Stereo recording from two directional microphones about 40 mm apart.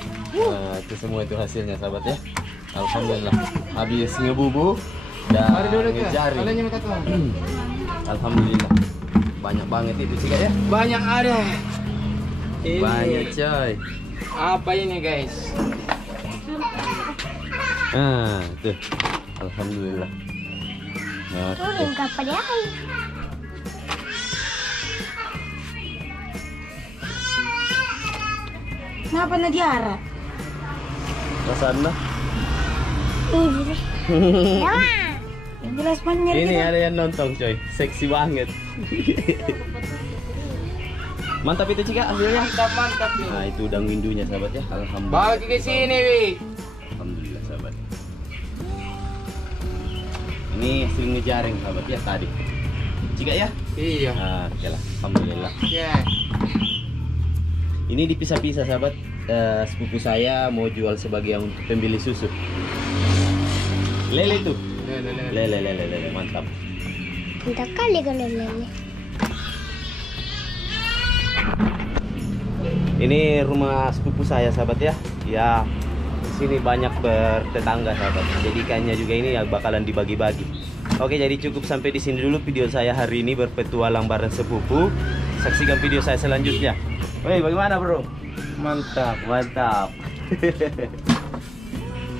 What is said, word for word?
Nah, itu semua itu hasilnya sahabat ya. Alhamdulillah. Habis ngebubu dan ngejaring. Alhamdulillah. Banyak banget itu sih ya. Banyak ada. Ini. Banyak coy. Apa ini guys? Nah, tuh. Alhamdulillah. Nah, kenapa Nadiara? Rasanya? Yang jelas banyak. Ini ada yang nonton coy, seksi banget. Mantap itu Cika hasilnya. Mantap mantap. Nah itu udang windunya sahabat ya. Alhamdulillah. Bagi ke sini Wi. Alhamdulillah sahabat. Ini hasil ngejaring sahabat ya tadi. Cika ya? Iya. Nah, oke lah. Alhamdulillah. Ya. Ini dipisah-pisah sahabat. Uh, sepupu saya mau jual sebagai yang untuk pembeli susu. Lele tuh. Lele lele lele lele mantap. Mantap kali kalau lele. Ini rumah sepupu saya sahabat ya. Ya, di sini banyak bertetangga sahabat. Jadi ikannya juga ini ya bakalan dibagi-bagi. Oke, jadi cukup sampai di sini dulu video saya hari ini berpetualang bareng sepupu. Saksikan video saya selanjutnya. Woi, bagaimana bro? Mantap, mantap.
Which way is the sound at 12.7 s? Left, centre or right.
Centre.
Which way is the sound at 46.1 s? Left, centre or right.
Right.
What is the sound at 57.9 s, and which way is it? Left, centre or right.
Speech, right.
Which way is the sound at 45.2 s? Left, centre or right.
Centre.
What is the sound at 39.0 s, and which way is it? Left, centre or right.
Speech, right.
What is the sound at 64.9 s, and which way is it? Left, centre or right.
Speech, right.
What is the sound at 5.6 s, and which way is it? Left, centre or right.
Speech, centre.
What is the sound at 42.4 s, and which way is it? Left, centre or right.
Speech, right.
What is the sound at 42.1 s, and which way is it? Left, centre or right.
Speech, right.